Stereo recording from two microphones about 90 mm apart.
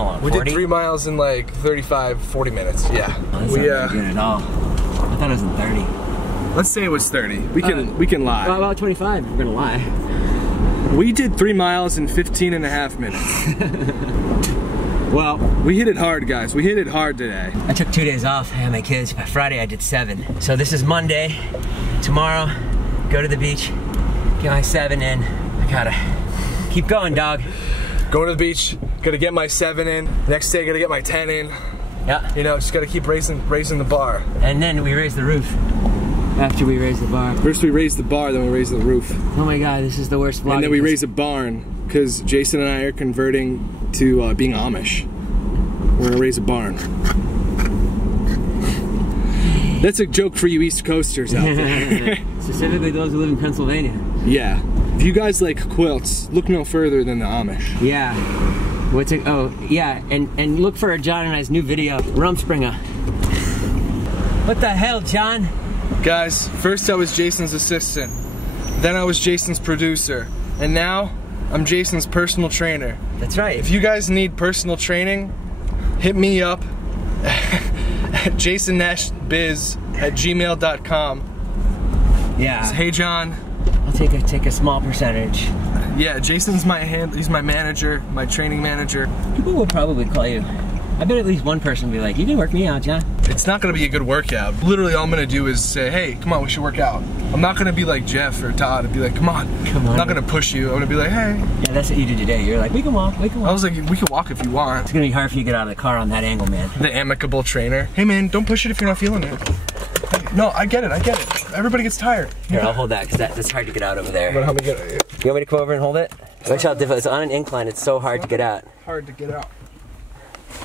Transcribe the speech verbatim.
We did three miles in like thirty-five, forty minutes. Yeah. Oh, that's we, not uh, good at all. I thought it was in thirty. Let's say it was thirty. We can uh, we can lie. Well, about twenty-five. We're gonna lie. We did three miles in fifteen and a half minutes. Well, we hit it hard, guys. We hit it hard today. I took two days off. I had my kids. By Friday, I did seven. So this is Monday. Tomorrow, go to the beach, get my seven in. I gotta keep going, dog. Going to the beach, gotta get my seven in. Next day, gotta get my ten in. Yeah. You know, just gotta keep raising, raising the bar. And then we raise the roof. After we raise the bar. First we raise the bar, then we raise the roof. Oh my God, this is the worst vlog. And then we raise a barn, because Jason and I are converting to uh, being Amish. We're gonna raise a barn. That's a joke for you East Coasters out there. Specifically those who live in Pennsylvania. Yeah. If you guys like quilts, look no further than the Amish. Yeah. What's it? Oh, yeah. And and look for John and I's new video, Rumspringa. What the hell, John? Guys, first I was Jason's assistant, then I was Jason's producer, and now I'm Jason's personal trainer. That's right. If you guys need personal training, hit me up at jason nash biz at gmail dot com. Yeah. Say, hey John. I'll take a take a small percentage. Yeah, Jason's my hand. He's my manager, my training manager. People will probably call you. I bet at least one person will be like, "You can work me out, John." It's not gonna be a good workout. Literally, all I'm gonna do is say, "Hey, come on, we should work out." I'm not gonna be like Jeff or Todd and be like, "Come on." Come on. I'm not gonna push you. I'm gonna be like, "Hey." Yeah, that's what you did today. You're like, "We can walk. We can walk." I was like, "We can walk if you want." It's gonna be hard for you to get out of the car on that angle, man. The amicable trainer. Hey, man, don't push it if you're not feeling it. Hey, no, I get it. I get it. Everybody gets tired. Here, yeah. I'll hold that because that, that's hard to get out over there. But help me get it. You want me to come over and hold it? Watch how difficult. It's on an incline. It's so hard to get out. Hard to get out.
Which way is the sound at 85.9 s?
20° left (ahead or behind).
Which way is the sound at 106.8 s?
20° left (ahead or behind).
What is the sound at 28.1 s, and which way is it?
Speech, 50° left (ahead or behind).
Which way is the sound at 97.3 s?
20° left (ahead or behind).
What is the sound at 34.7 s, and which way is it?
Speech, 35° right (ahead or behind).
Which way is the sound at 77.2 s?
10° left (ahead or behind).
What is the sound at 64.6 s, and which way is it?
Speech, 25° right (ahead or behind).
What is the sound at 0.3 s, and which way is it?
Speech, 55° left (ahead or behind).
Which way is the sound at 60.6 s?
25° right (ahead or behind).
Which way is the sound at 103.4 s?
15° left (ahead or behind).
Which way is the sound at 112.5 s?
25° right (ahead or behind).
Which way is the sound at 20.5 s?
10° right (ahead or behind).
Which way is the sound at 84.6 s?
40° right (ahead or behind).